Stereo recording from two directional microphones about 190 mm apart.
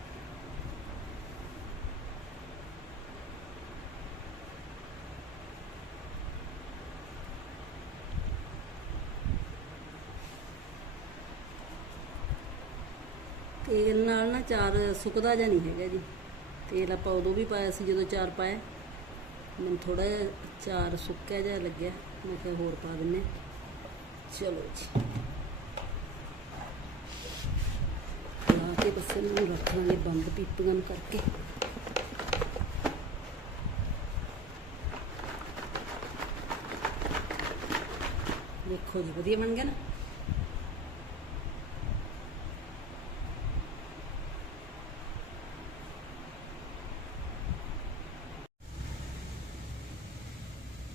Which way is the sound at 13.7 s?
60° right (ahead or behind).